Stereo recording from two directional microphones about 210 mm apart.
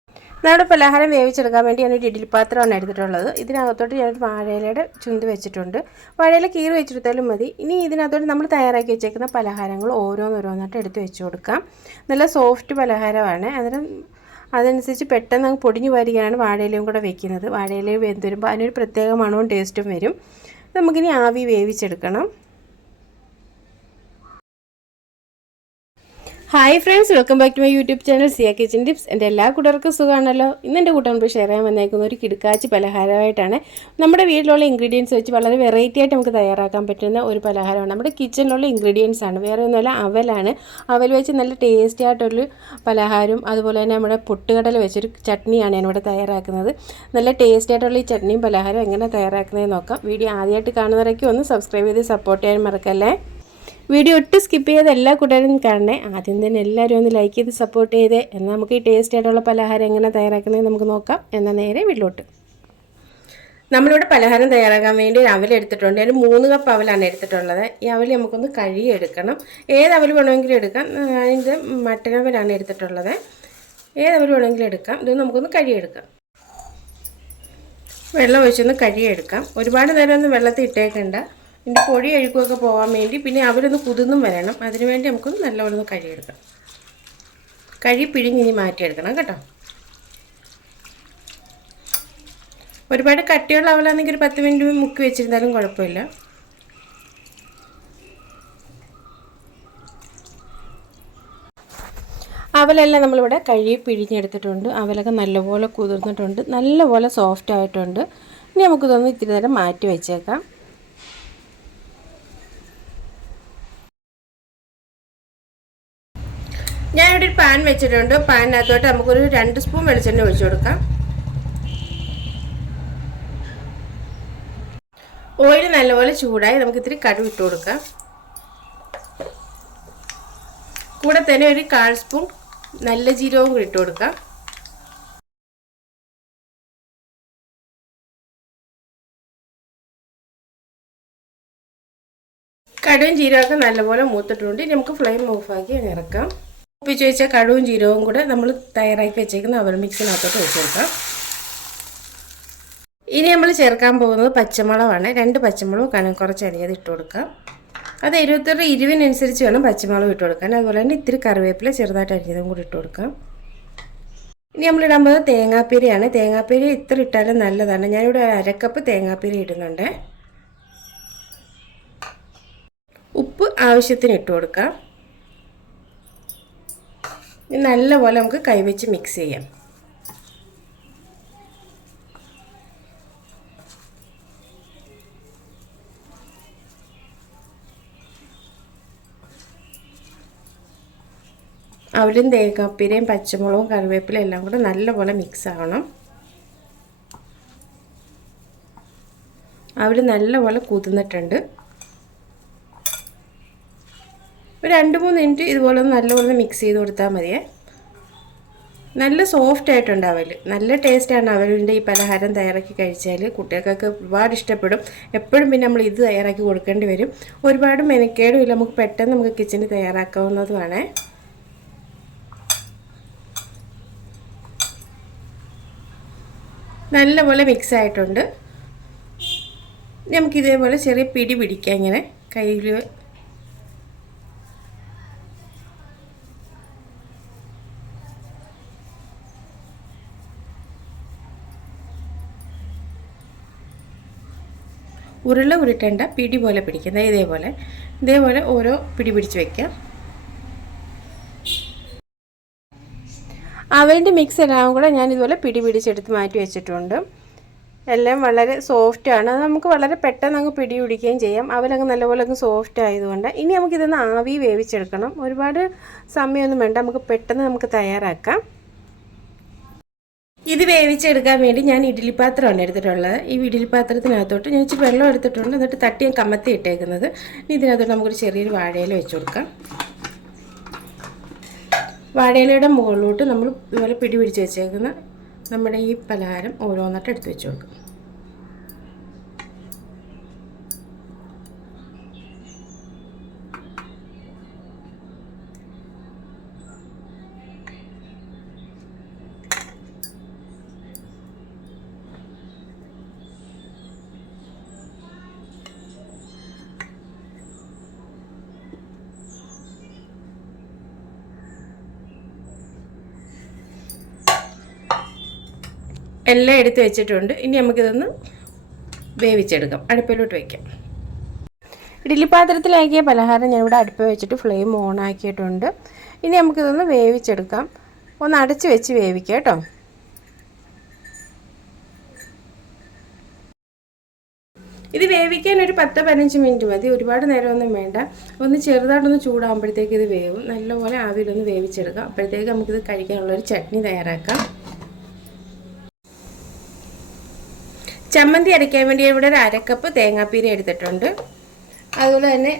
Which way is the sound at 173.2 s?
50° right (ahead or behind).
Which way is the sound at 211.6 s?
50° right (ahead or behind).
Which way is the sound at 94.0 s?
50° right (ahead or behind).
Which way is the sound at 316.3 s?
50° right (ahead or behind).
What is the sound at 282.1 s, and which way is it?
A woman's voice, 45° right (ahead or behind).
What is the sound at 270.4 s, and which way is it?
A woman's voice, 55° right (ahead or behind).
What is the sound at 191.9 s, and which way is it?
Speech, 50° right (ahead or behind).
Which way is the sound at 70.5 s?
50° right (ahead or behind).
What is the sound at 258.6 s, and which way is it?
A woman's voice, 15° right (ahead or behind).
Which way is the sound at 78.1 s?
50° right (ahead or behind).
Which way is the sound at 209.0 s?
50° right (ahead or behind).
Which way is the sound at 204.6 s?
50° right (ahead or behind).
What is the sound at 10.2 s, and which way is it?
A woman's voice, 15° right (ahead or behind).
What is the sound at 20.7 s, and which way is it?
A woman's voice, 10° right (ahead or behind).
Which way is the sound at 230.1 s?
50° right (ahead or behind).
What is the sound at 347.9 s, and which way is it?
A woman's voice, 50° right (ahead or behind).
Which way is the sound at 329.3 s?
15° right (ahead or behind).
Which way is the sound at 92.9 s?
50° right (ahead or behind).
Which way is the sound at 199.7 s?
50° right (ahead or behind).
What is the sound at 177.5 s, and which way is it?
A woman's voice, 45° right (ahead or behind).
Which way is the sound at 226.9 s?
50° right (ahead or behind).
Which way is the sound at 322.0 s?
20° right (ahead or behind).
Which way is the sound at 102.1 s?
30° right (ahead or behind).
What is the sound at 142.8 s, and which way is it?
A woman's voice, 50° right (ahead or behind).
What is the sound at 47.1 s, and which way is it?
A woman's voice, 25° right (ahead or behind).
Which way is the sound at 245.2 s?
50° right (ahead or behind).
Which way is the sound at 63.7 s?
50° right (ahead or behind).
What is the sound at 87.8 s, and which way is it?
Speech, 50° right (ahead or behind).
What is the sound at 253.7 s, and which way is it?
A woman's voice, 20° right (ahead or behind).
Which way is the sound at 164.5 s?
50° right (ahead or behind).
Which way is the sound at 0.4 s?
10° right (ahead or behind).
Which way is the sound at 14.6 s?
15° right (ahead or behind).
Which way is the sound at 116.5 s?
55° right (ahead or behind).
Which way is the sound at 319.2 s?
45° right (ahead or behind).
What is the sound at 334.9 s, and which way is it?
A woman's voice, 50° right (ahead or behind).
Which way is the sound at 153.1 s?
50° right (ahead or behind).